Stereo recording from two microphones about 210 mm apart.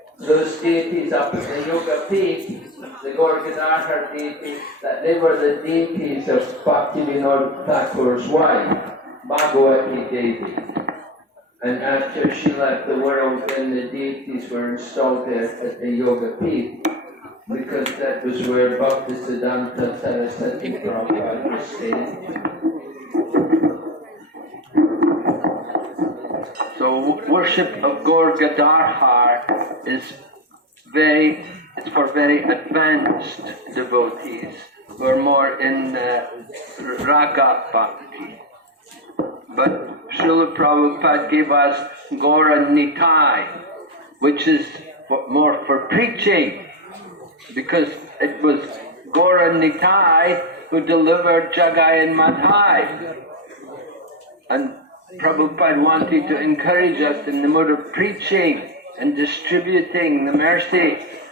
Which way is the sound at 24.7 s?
50° right (ahead or behind).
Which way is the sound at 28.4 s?
50° right (ahead or behind).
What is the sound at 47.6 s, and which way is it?
Speech, 55° right (ahead or behind).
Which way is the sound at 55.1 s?
50° right (ahead or behind).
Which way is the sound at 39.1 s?
55° right (ahead or behind).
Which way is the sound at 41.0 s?
55° right (ahead or behind).